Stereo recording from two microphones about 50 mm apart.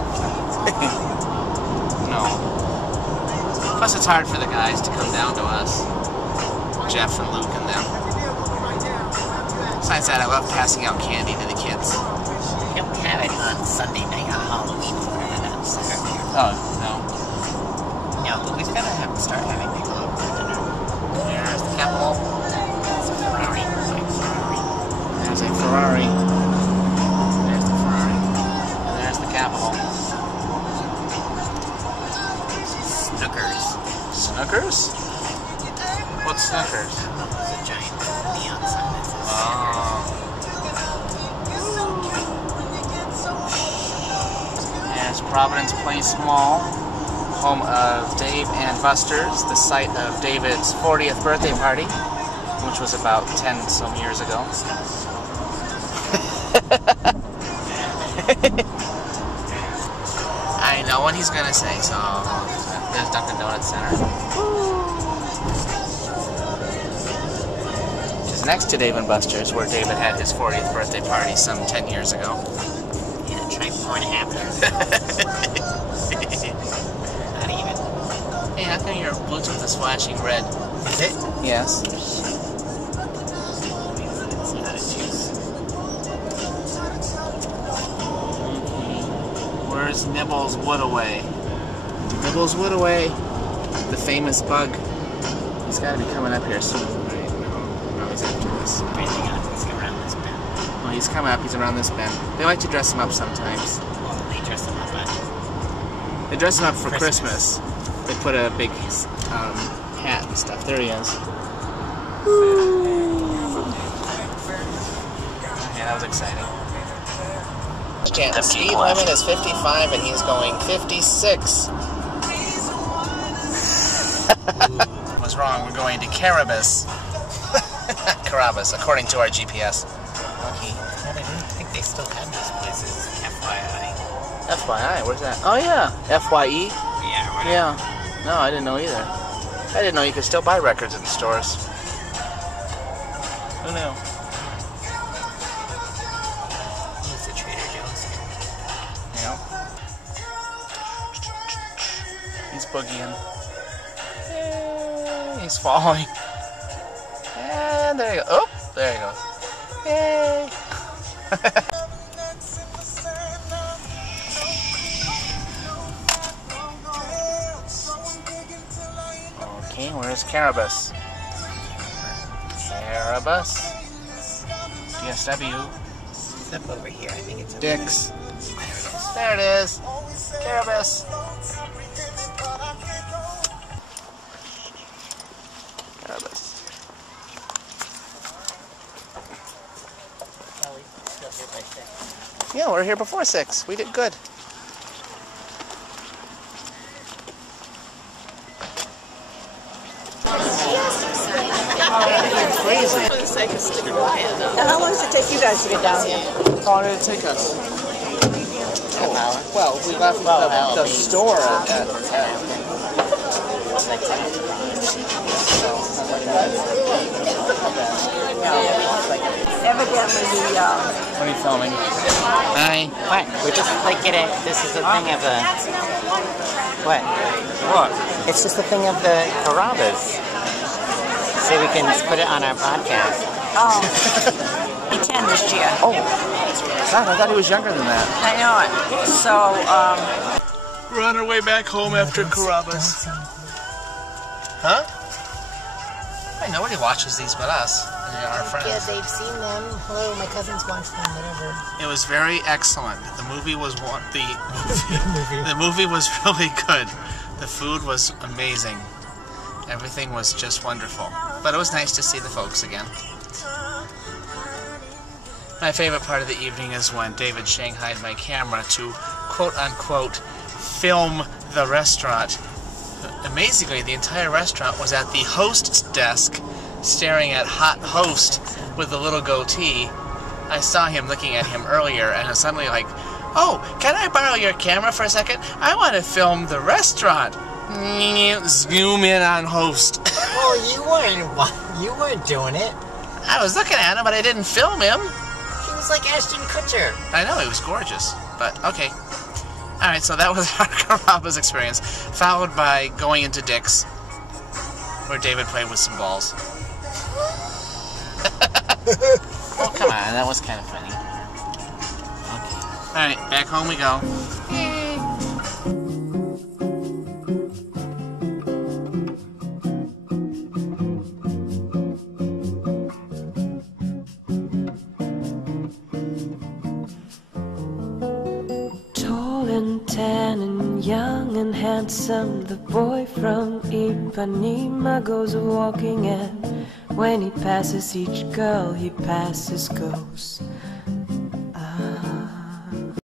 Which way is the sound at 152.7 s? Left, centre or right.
Right.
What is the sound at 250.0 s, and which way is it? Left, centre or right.
Speech, left.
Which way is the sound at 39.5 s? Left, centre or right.
Centre.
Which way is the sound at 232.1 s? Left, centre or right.
Centre.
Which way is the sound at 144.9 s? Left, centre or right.
Centre.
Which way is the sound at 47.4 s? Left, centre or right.
Right.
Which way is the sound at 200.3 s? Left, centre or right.
Right.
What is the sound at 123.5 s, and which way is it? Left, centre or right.
Music, left.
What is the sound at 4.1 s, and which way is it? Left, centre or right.
Speech, centre.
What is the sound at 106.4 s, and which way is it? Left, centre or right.
Speech, right.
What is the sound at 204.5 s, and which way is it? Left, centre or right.
Chatter, left.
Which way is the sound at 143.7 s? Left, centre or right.
Centre.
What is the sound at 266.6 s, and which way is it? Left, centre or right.
Speech, centre.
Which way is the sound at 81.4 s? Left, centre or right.
Left.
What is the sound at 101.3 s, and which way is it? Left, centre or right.
Speech, right.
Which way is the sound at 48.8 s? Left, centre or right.
Centre.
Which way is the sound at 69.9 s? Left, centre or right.
Right.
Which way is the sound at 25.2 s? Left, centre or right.
Right.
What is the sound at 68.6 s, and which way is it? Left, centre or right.
Speech, left.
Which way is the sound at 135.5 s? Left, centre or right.
Centre.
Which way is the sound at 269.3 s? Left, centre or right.
Centre.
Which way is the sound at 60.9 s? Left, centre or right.
Centre.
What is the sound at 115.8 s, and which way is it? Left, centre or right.
Speech, centre.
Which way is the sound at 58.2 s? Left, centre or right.
Centre.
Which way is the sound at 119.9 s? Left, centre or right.
Right.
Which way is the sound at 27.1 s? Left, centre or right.
Right.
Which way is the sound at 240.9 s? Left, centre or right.
Centre.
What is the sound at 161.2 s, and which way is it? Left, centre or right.
Speech, centre.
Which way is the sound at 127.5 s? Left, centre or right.
Centre.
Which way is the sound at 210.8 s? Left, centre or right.
Left.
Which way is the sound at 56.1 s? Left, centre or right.
Centre.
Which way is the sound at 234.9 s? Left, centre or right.
Left.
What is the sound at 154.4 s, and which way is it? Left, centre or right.
Music, right.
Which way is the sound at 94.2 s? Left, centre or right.
Right.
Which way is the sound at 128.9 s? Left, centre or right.
Centre.